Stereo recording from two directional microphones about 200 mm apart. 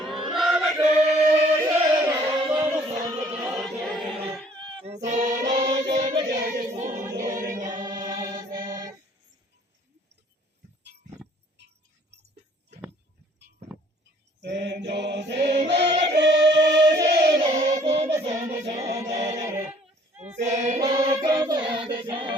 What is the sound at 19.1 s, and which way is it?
Chant, 35° right (ahead or behind).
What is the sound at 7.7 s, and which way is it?
Chant, 20° right (ahead or behind).